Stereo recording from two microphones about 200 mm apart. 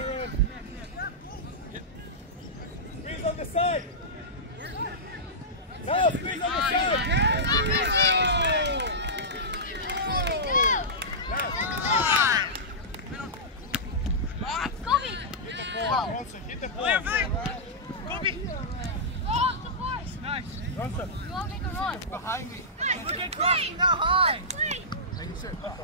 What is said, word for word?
Squeeze on the side. No, squeeze on the side. Kobe. Hit the ball, Bronson. Hit the ball. Kobe. Oh, the force. Nice. Bronson. You want to make a run. Behind me. Look at crossing now high.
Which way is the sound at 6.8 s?
60° right (ahead or behind).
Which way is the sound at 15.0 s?
60° right (ahead or behind).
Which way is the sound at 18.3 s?
25° right (ahead or behind).